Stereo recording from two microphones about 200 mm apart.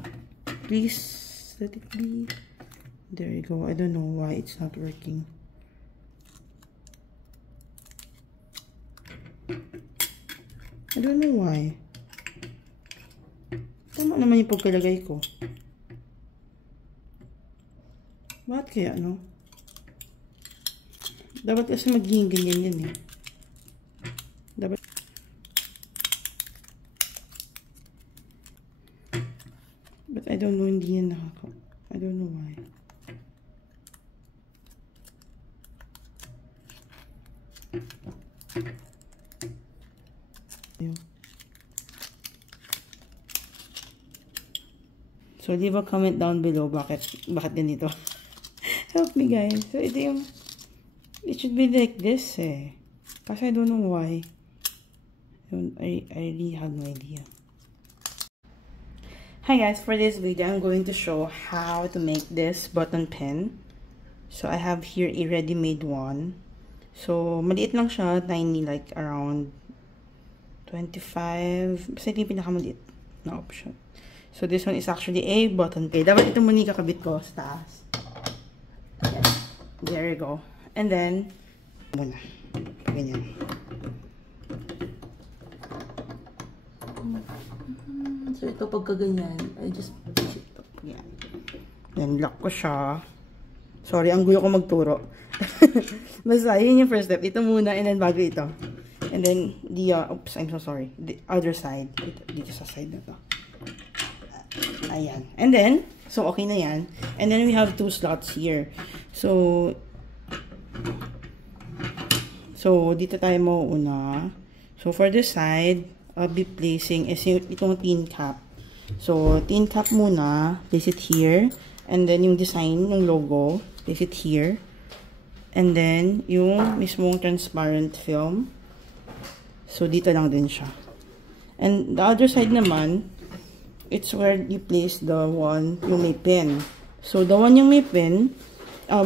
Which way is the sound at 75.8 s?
40° left (ahead or behind).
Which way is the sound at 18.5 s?
60° left (ahead or behind).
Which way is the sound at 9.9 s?
Centre (ahead or behind).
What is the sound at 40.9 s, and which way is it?
Crumpling, 5° left (ahead or behind).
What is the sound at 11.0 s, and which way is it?
Speech, 60° left (ahead or behind).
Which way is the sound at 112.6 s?
30° right (ahead or behind).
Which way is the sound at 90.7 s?
30° left (ahead or behind).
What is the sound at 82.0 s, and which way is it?
Speech, 40° left (ahead or behind).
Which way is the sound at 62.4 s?
10° left (ahead or behind).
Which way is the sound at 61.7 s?
25° left (ahead or behind).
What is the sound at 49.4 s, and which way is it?
Speech, 20° left (ahead or behind).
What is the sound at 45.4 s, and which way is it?
Speech, 35° left (ahead or behind).